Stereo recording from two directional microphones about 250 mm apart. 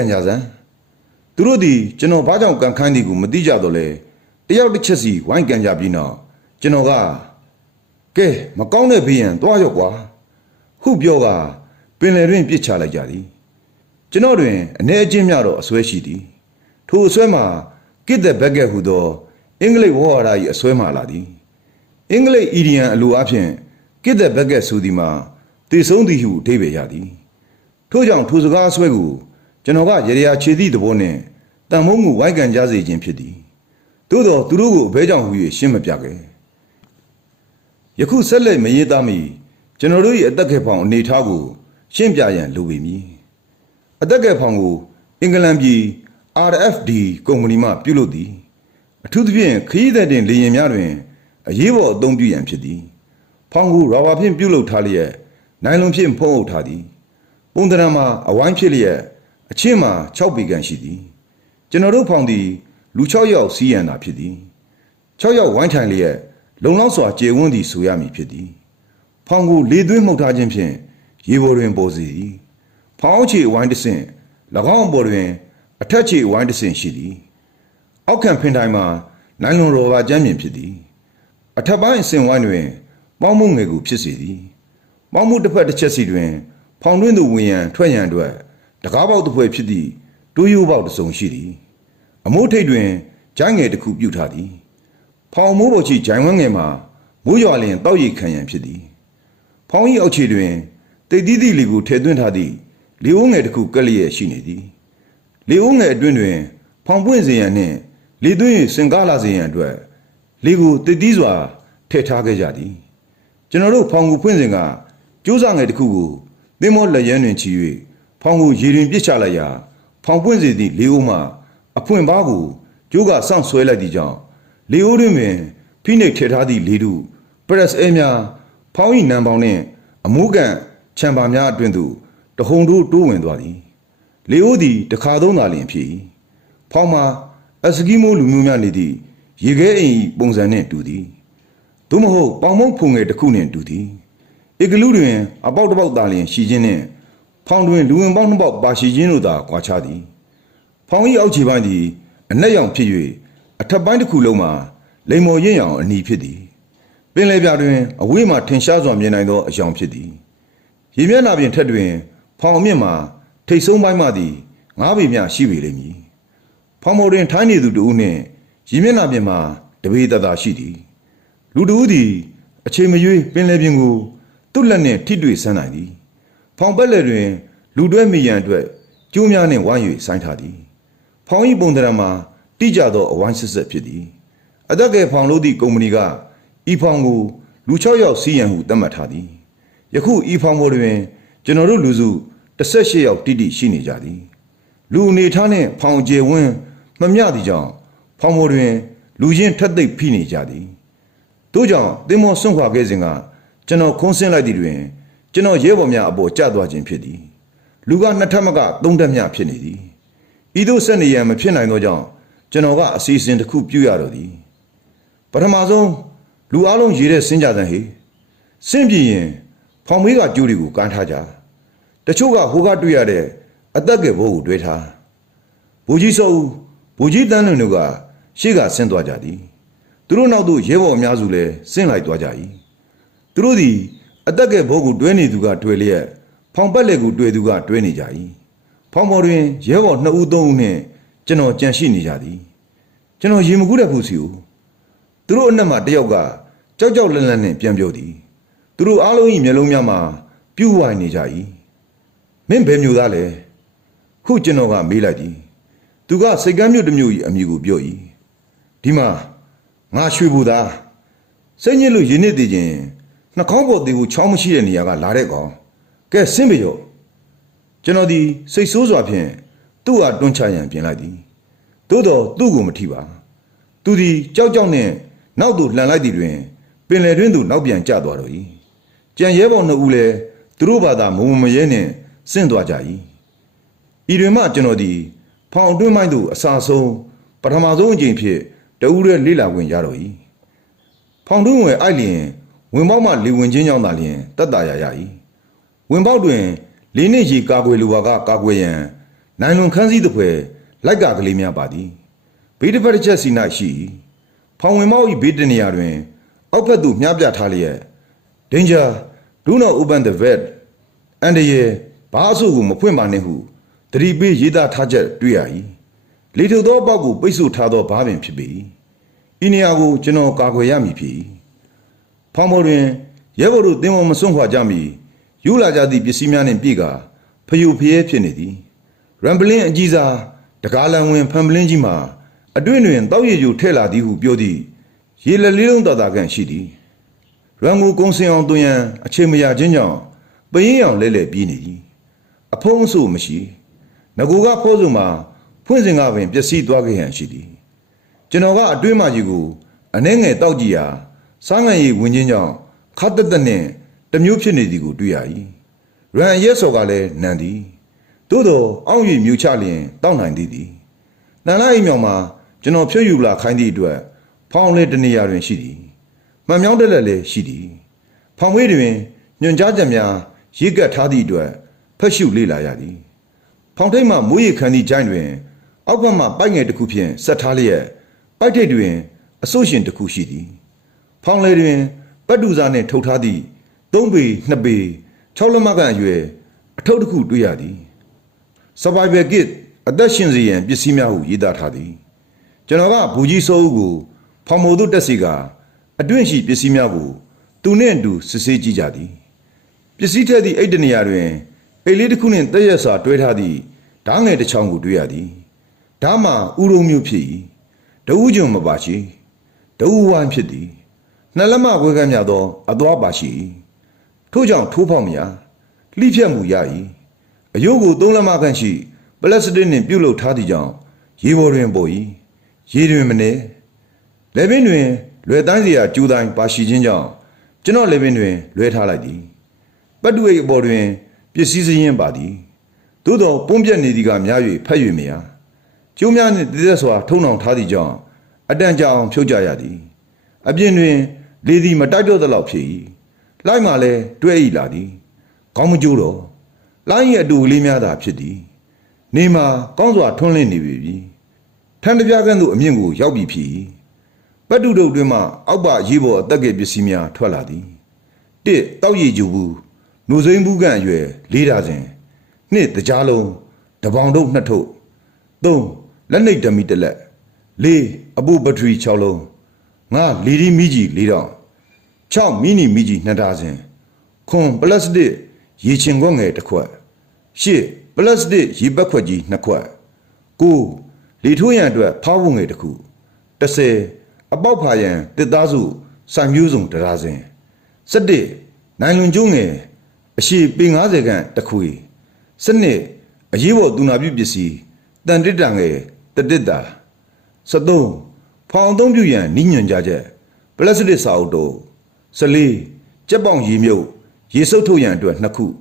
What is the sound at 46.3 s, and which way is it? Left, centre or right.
A man's voice, right.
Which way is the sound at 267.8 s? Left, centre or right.
Right.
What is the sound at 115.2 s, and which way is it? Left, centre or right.
A man's voice, right.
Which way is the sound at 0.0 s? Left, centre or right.
Right.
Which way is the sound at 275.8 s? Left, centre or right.
Right.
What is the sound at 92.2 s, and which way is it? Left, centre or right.
A man's voice, right.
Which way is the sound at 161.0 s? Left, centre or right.
Right.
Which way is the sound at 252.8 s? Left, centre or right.
Right.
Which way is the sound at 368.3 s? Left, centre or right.
Right.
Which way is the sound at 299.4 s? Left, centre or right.
Right.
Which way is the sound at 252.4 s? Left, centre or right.
Right.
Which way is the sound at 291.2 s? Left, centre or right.
Right.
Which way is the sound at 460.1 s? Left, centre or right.
Right.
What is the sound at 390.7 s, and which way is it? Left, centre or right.
A man's voice, right.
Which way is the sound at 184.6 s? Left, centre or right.
Right.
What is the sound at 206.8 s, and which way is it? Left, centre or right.
A man's voice, right.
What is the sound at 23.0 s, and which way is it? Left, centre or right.
A man's voice, right.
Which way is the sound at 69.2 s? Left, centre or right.
Right.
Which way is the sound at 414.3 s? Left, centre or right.
Right.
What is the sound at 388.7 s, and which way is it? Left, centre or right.
Speech, right.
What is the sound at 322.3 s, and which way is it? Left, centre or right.
A man's voice, right.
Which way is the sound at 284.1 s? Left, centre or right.
Right.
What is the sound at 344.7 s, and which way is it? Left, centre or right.
A man's voice, right.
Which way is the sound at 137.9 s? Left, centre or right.
Right.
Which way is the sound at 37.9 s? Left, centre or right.
Right.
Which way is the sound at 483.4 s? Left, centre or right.
Right.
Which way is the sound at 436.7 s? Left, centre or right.
Right.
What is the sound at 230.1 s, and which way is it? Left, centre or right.
Speech, right.